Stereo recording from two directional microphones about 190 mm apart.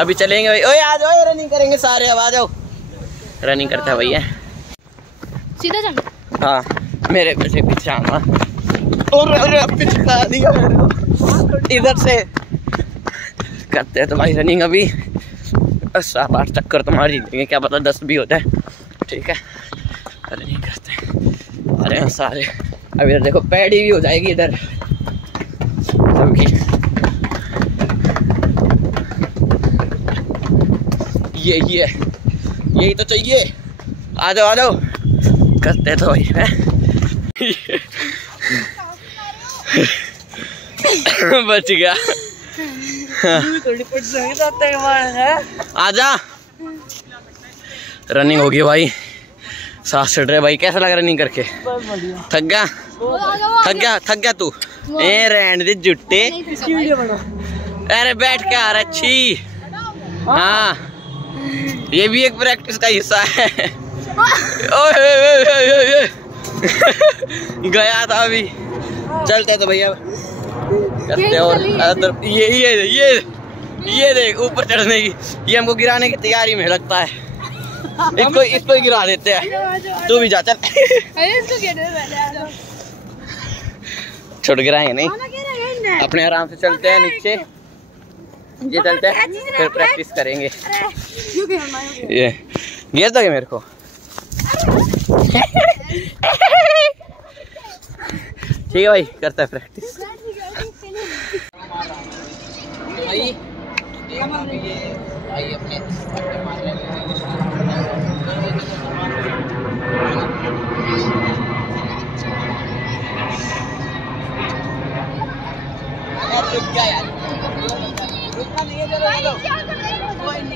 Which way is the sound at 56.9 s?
55° right (ahead or behind).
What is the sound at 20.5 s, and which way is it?
Speech, 10° right (ahead or behind).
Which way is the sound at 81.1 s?
50° left (ahead or behind).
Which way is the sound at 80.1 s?
25° left (ahead or behind).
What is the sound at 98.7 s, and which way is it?
Speech, 5° left (ahead or behind).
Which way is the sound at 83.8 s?
10° left (ahead or behind).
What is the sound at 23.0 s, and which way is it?
Speech, 45° right (ahead or behind).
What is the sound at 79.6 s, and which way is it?
Speech, 50° left (ahead or behind).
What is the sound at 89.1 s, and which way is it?
Speech, 55° left (ahead or behind).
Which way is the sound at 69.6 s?
60° left (ahead or behind).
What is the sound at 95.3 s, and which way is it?
Speech, 10° left (ahead or behind).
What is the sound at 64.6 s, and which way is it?
A man's voice, centre (ahead or behind).